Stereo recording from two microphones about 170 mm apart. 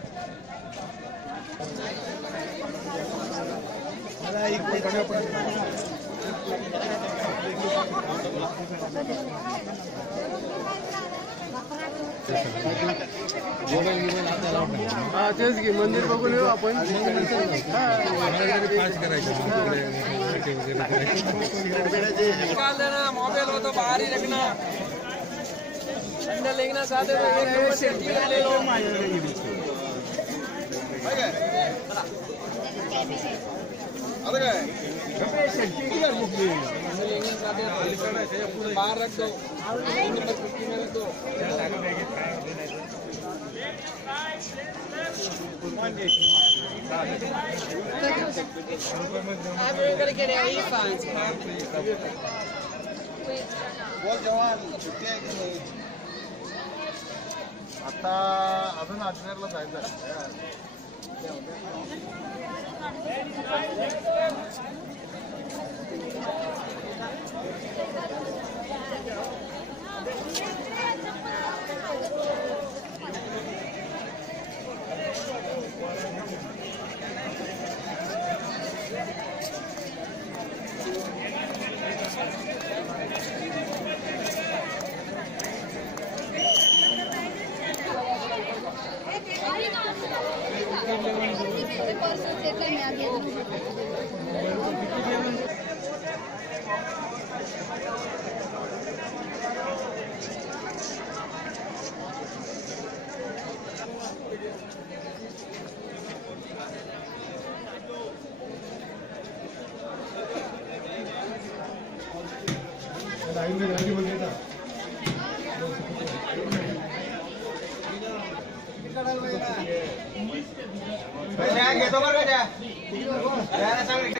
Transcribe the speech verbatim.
तेच की मंदिर बघून येऊ आपण निकाल देना मोबाइल हो तो बाहर ही रखना अंदर लेना साथ ले लो बाहर रख दो नंबर फिफ्टी में रख दो we're gonna get eighty funds. बोल जवान छुट्टी आहे की नाही आता अजून अजमेरला जायचं आहे घेतो बरं का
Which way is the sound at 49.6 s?
35° left (ahead or behind).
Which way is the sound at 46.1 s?
5° right (ahead or behind).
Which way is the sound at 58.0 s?
10° right (ahead or behind).